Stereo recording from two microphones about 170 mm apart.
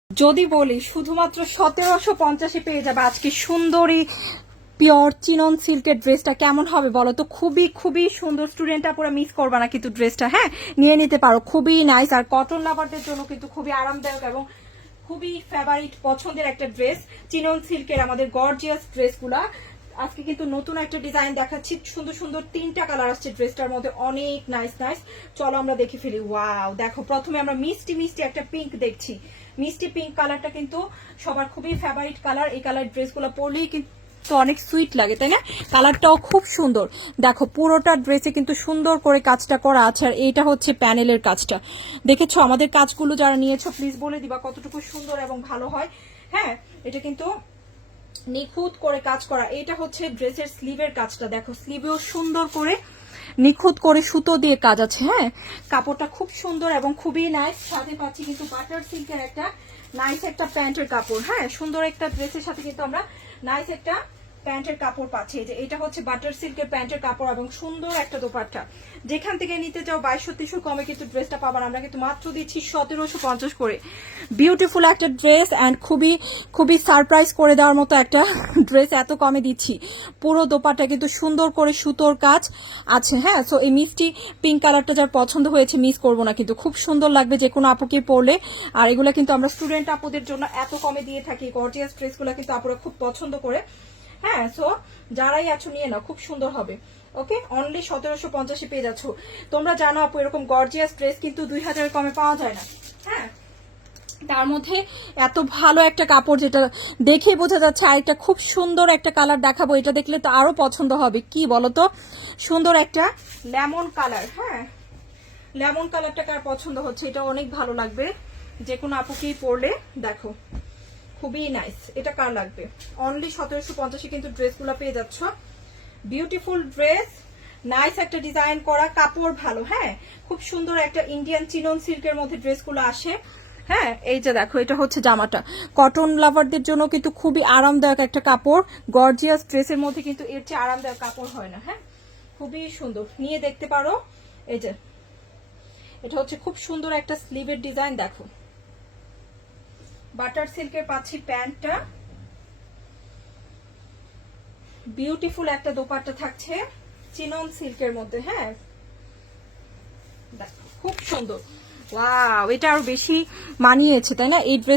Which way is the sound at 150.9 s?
50° left (ahead or behind).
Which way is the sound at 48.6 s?
25° left (ahead or behind).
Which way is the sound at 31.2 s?
50° left (ahead or behind).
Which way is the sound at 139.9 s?
Centre (ahead or behind).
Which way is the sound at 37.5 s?
15° right (ahead or behind).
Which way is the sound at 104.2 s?
35° right (ahead or behind).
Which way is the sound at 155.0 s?
40° left (ahead or behind).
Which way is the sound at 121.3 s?
30° left (ahead or behind).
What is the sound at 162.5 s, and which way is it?
Speech, centre (ahead or behind).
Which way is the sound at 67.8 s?
15° left (ahead or behind).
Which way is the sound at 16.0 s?
40° left (ahead or behind).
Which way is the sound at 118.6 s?
Centre (ahead or behind).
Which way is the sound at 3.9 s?
20° right (ahead or behind).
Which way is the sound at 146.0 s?
30° left (ahead or behind).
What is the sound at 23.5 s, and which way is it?
Speech, 30° left (ahead or behind).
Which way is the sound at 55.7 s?
15° left (ahead or behind).